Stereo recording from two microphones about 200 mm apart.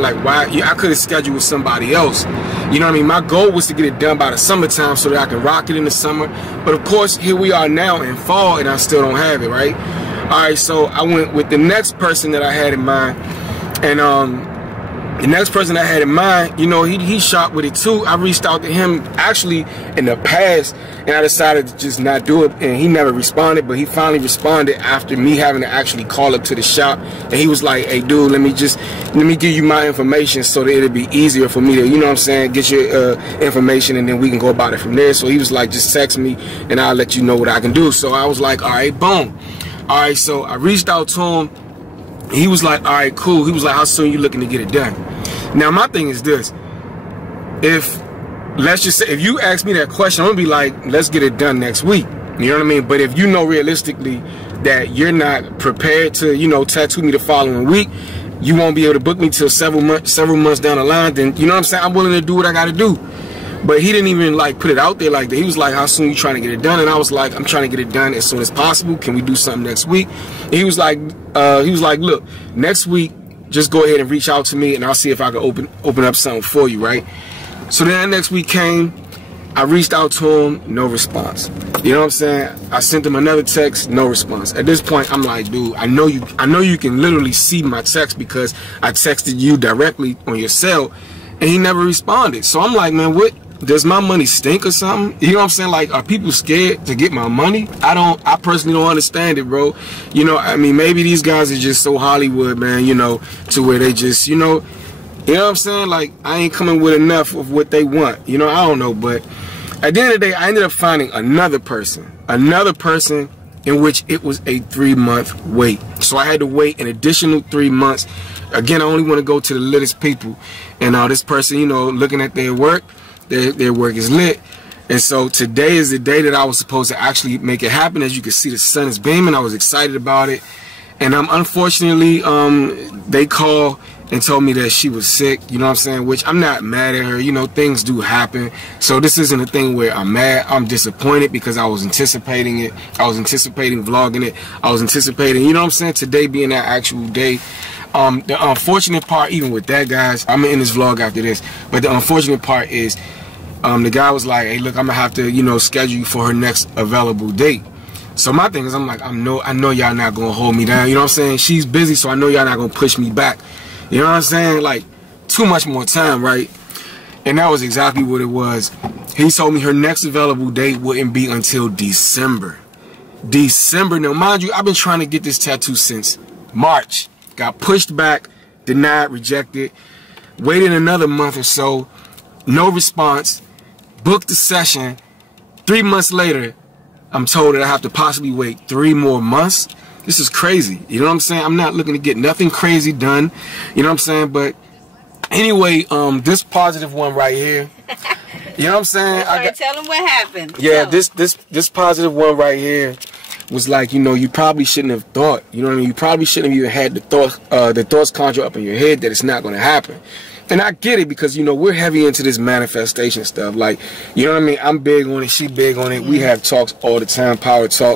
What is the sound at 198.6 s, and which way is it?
Speech, 10° right (ahead or behind).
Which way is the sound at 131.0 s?
Centre (ahead or behind).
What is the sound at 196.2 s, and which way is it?
Speech, 10° right (ahead or behind).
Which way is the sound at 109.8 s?
Centre (ahead or behind).